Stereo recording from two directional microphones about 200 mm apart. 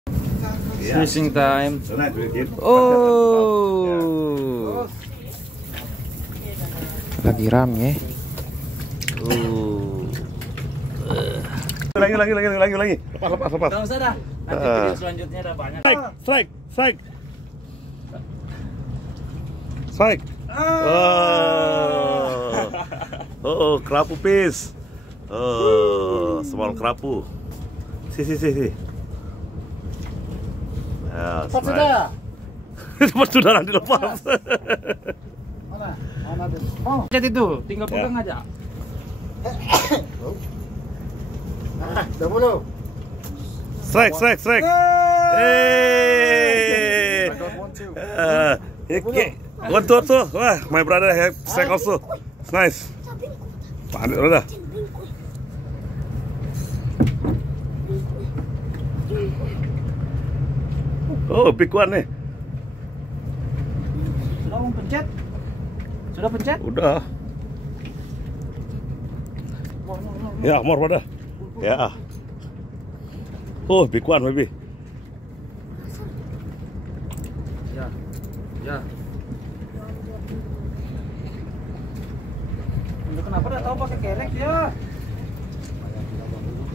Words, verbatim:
Yeah. Fishing time. Oh. Lagi rame. Oh. Lagi lagi lagi lagi lagi. Lepas lepas lepas. Enggak usah dah. Nanti video selanjutnya ada banyak. Strike, strike, strike. Strike. Oh. Oh, kerapu fish. Oh, small kerapu. Si si si si. Ya, cepat sudah. Cepat sudah nanti lepas. Mana? Mana dia? Oh, jadi itu, tinggal pegang ya. Aja. Ah, dahulu. Strike, strike, strike. Hey. Uh, okay. One two two. Wah, my brother have strike also. It's nice. Panik udah. Oh, big one nih. Sudah mau pencet? Sudah pencet? Udah. More, more, more, more. Ya, more pada. Ya. Oh, big one maybe. Ya. Ya. Kenapa dah tahu pakai kerek ya?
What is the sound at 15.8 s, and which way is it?
Speech, 25° left (ahead or behind).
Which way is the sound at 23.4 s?
10° left (ahead or behind).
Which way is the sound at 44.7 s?
20° left (ahead or behind).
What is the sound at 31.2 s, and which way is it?
Speech, centre (ahead or behind).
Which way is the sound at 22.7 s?
30° left (ahead or behind).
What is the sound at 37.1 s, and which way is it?
Speech, 5° right (ahead or behind).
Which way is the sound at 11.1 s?
5° right (ahead or behind).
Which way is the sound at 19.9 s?
15° left (ahead or behind).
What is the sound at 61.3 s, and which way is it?
Speech, 5° right (ahead or behind).